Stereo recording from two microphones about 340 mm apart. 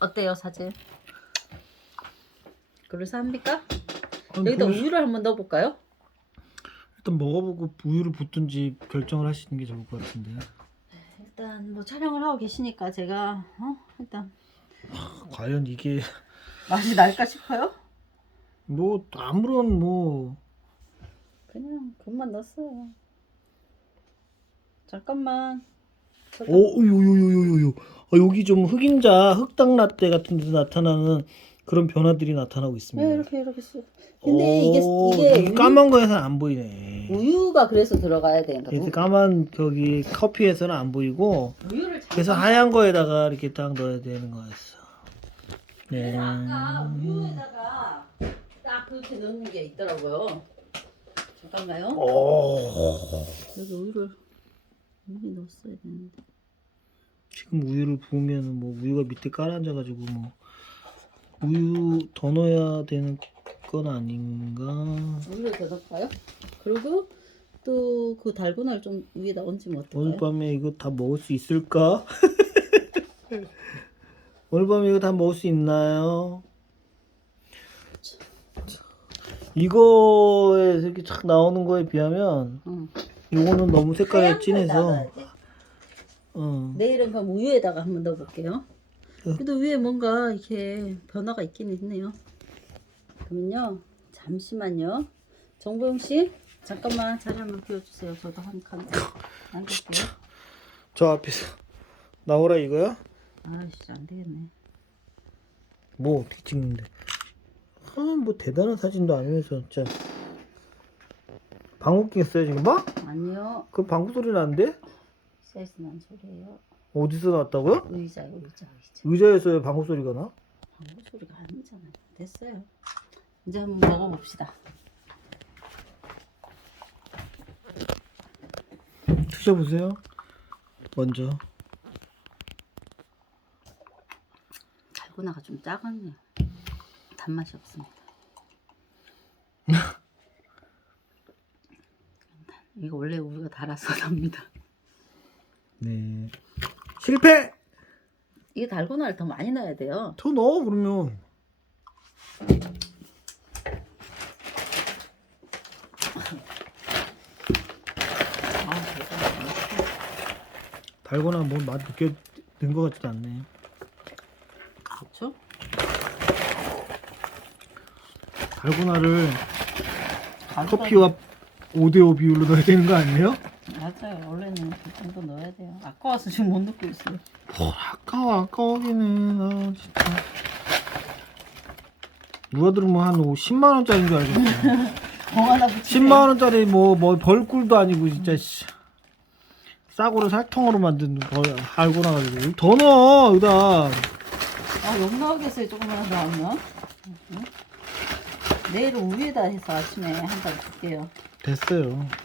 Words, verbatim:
어때요 사진? 그럴싸합니까? 여기다 보시... 우유를 한번 넣어볼까요? 일단 먹어보고 우유를 붓든지 결정을 하시는 게 좋을 것 같은데요. 일단 뭐 촬영을 하고 계시니까 제가 어? 일단 하, 과연 이게 맛이 날까 싶어요? 뭐 아무런 뭐 그냥 그만 넣었어요. 잠깐만. 오, 요요요요요. 아, 여기 좀 흑임자, 흑당 라떼 같은 데서 나타나는 그런 변화들이 나타나고 있습니다. 네, 이렇게 이렇게 써. 근데 이게 이게 우유, 까만 거에서는 안 보이네. 우유가 그래서 들어가야 되는 거. 까만 저기 커피에서는 안 보이고. 우유를 그래서 하얀 거에다가 이렇게 딱 넣어야 되는 거였어. 네. 그래서 아까 우유에다가 딱 그렇게 넣는 게 있더라고요. 잠깐만요. 오. 여기 우유를 여기 넣었어야 되는데. 지금 우유를 부으면 뭐 우유가 밑에 깔아앉아가지고 뭐 우유 더 넣어야 되는 건 아닌가? 우유를 더 넣을까요? 그리고 또 그 달고나를 좀 위에다 얹으면 어떨까요? 오늘 밤에 이거 다 먹을 수 있을까? 오늘 밤에 이거 다 먹을 수 있나요? 이거에 이렇게 착 나오는 거에 비하면 응. 이거는 너무 색깔이 진해서 어. 내일은 그럼 우유에다가 한번 넣어볼게요. 그래도 위에 뭔가 이렇게 변화가 있긴 있네요. 그러면요 잠시만요. 정보영씨 잠깐만 자리 한번 비워주세요. 저도 한 칸 남길게요. 저 앞에서 나오라 이거야? 아씨 안되겠네. 뭐 어떻게 찍는데? 아, 뭐 대단한 사진도 아니면서 진짜 방구 뀌었어요 지금 막? 아니요. 그 방구 소리 나는데? 의자에서 난 소리예요. 어디서 났다고요? 의자, 의자, 의자. 의자에서 왜 방구 소리가 나? 방구 소리가 아니잖아요. 됐어요. 이제 한번 먹어봅시다. 드셔보세요. 먼저. 달고나가 좀 작았네요. 단맛이 없습니다. 이거 원래 우유가 달아서 납니다. 네. 실패! 이게 달고나를 더 많이 넣어야 돼요. 더 넣어 그러면. 아, 달고나 뭐 맛 느껴 든 것 같지도 않네. 그렇죠? 달고나를 커피와 오 대 오 비율로 넣어야 되는 거 아니에요? 맞아요. 원래는 그 정도 넣어야 돼요. 아까워서 지금 못 넣고 있어요. 뭐 아까워 아까워기는 아 진짜. 누가 들으면 한 십만 원짜리인 줄 알겠네. 십만 원짜리 뭐 뭐 벌꿀도 아니고 진짜 씨. 싸구려 살통으로 만든 걸 알고 나가지고 더 넣어 여기다. 아 욕 나오겠어요. 조금만 더 하면. 응? 내일은 우유에다 해서 아침에 한 잔 줄게요. 됐어요.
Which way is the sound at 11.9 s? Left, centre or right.
Centre.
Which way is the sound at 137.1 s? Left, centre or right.
Centre.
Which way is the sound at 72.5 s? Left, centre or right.
Centre.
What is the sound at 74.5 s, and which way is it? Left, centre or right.
Speech, centre.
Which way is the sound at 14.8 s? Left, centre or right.
Centre.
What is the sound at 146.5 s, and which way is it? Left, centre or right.
Chewing, centre.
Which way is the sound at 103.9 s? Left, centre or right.
Right.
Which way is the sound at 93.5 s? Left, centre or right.
Centre.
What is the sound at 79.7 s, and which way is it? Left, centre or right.
Speech, centre.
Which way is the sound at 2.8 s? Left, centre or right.
Left.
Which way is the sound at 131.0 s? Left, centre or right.
Centre.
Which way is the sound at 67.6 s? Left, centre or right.
Centre.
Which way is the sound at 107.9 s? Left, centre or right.
Centre.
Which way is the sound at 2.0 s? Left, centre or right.
Centre.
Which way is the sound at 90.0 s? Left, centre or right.
Centre.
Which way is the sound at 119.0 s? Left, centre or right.
Centre.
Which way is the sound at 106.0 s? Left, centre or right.
Centre.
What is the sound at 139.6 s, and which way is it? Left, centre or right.
Throat clearing, centre.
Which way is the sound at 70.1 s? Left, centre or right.
Centre.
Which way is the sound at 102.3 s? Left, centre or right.
Centre.